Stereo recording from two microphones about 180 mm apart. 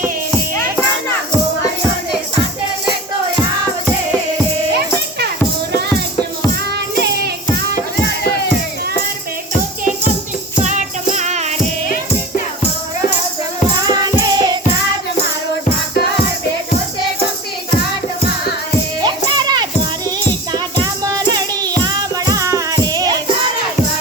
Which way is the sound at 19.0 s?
25° right (ahead or behind).